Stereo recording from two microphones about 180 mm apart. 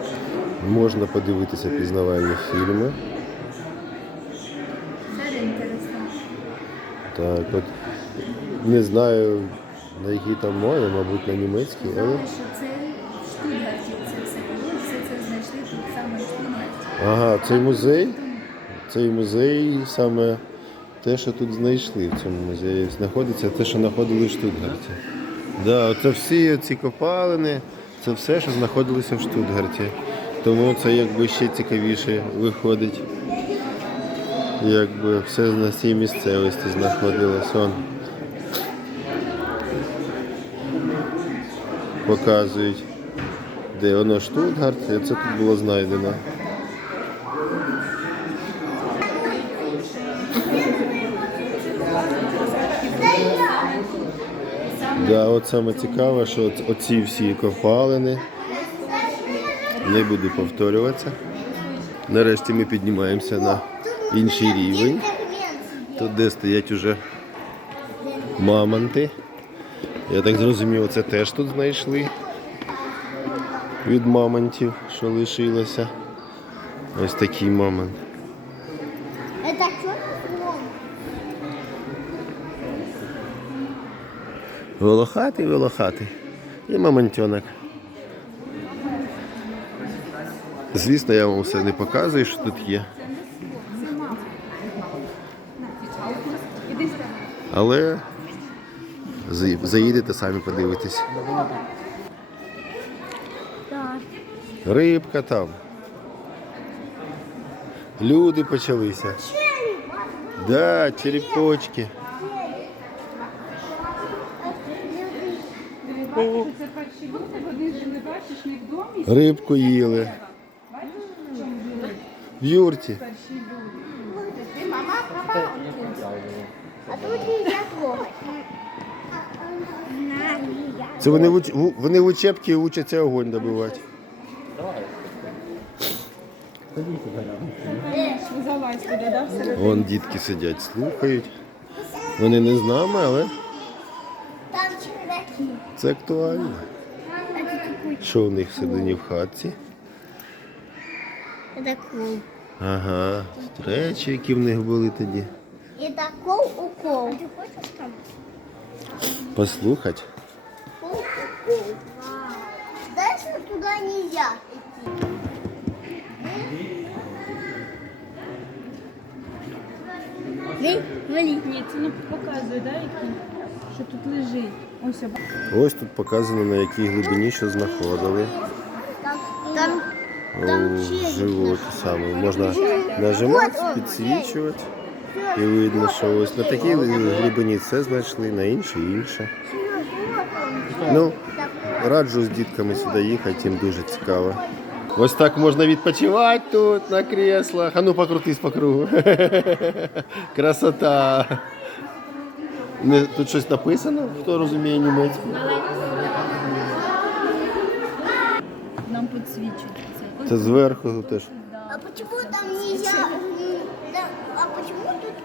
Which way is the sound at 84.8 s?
20° right (ahead or behind).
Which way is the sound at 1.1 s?
25° right (ahead or behind).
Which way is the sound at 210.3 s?
5° right (ahead or behind).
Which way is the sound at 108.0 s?
5° right (ahead or behind).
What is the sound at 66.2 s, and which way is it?
Speech, 15° right (ahead or behind).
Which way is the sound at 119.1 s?
30° right (ahead or behind).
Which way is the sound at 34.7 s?
25° right (ahead or behind).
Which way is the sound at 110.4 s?
15° right (ahead or behind).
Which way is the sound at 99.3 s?
20° right (ahead or behind).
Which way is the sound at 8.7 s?
25° right (ahead or behind).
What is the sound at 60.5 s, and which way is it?
A man's voice, 20° right (ahead or behind).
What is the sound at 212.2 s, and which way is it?
Children playing, 35° left (ahead or behind).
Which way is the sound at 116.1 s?
15° left (ahead or behind).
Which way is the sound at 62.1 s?
10° right (ahead or behind).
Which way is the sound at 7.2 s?
25° right (ahead or behind).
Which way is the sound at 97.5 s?
15° right (ahead or behind).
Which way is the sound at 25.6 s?
35° right (ahead or behind).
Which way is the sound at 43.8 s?
25° right (ahead or behind).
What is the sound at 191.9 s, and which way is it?
Speech, 15° right (ahead or behind).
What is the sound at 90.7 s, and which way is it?
Speech, 15° right (ahead or behind).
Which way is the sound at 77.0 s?
5° right (ahead or behind).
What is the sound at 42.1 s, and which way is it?
Speech, 25° right (ahead or behind).